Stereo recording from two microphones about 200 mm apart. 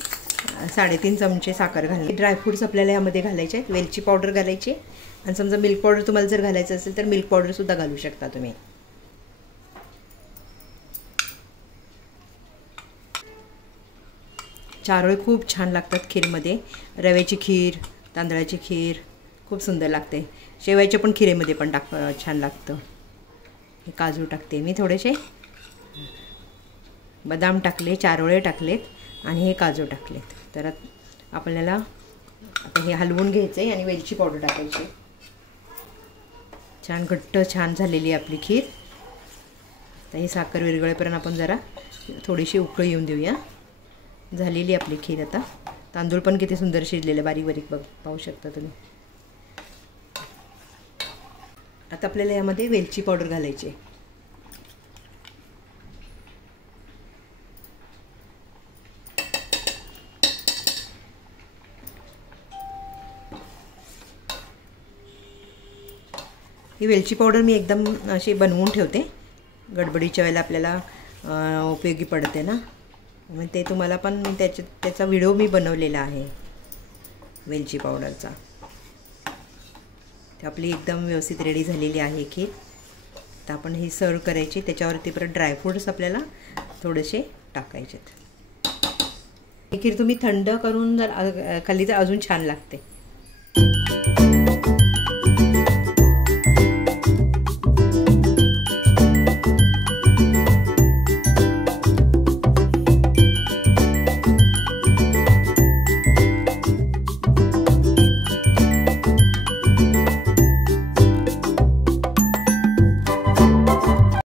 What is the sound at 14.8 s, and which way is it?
Speech, 60° left (ahead or behind).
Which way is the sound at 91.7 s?
40° left (ahead or behind).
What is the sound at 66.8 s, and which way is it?
Speech, 55° left (ahead or behind).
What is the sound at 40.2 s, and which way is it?
Speech, 60° left (ahead or behind).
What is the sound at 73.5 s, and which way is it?
Speech, 55° left (ahead or behind).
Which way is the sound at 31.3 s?
60° left (ahead or behind).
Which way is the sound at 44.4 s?
60° left (ahead or behind).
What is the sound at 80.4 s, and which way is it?
Speech, 55° left (ahead or behind).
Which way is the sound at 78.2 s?
55° left (ahead or behind).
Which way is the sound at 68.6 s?
60° left (ahead or behind).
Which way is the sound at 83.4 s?
55° left (ahead or behind).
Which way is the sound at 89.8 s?
35° left (ahead or behind).